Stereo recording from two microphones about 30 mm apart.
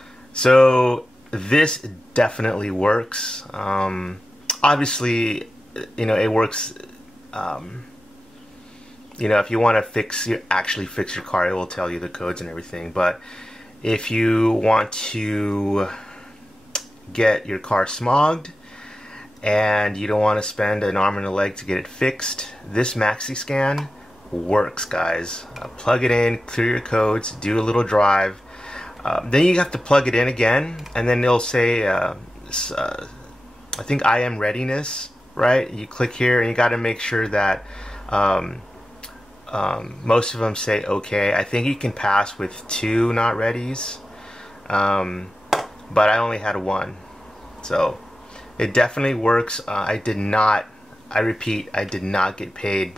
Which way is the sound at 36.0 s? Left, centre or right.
Left.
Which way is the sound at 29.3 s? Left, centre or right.
Left.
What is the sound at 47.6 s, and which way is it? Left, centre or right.
Speech, left.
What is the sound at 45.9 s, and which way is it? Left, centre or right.
Speech, left.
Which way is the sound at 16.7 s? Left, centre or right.
Left.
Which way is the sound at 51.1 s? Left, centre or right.
Left.